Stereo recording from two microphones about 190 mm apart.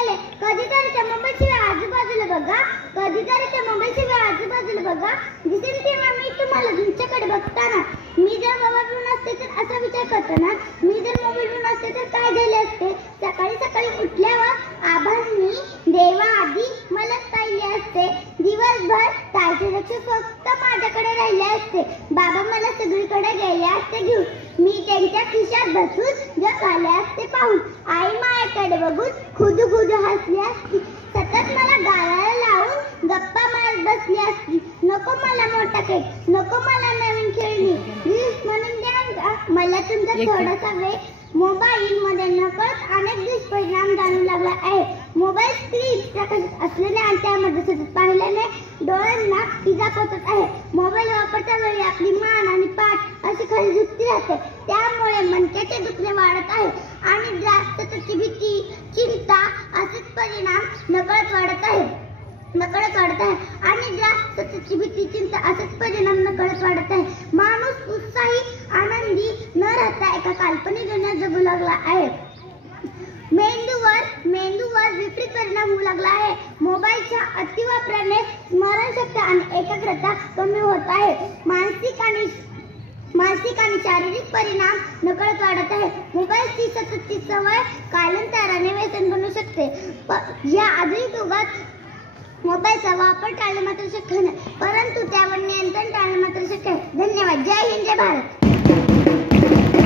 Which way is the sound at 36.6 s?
15° left (ahead or behind).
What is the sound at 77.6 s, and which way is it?
A child's voice, 10° left (ahead or behind).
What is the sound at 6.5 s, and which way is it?
Children playing, 20° left (ahead or behind).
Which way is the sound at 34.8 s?
15° left (ahead or behind).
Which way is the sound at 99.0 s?
20° left (ahead or behind).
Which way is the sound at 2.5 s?
15° left (ahead or behind).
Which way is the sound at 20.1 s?
15° left (ahead or behind).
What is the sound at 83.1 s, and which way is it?
A child's voice, 15° left (ahead or behind).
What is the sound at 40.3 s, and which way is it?
A child's voice, 15° left (ahead or behind).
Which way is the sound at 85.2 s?
15° left (ahead or behind).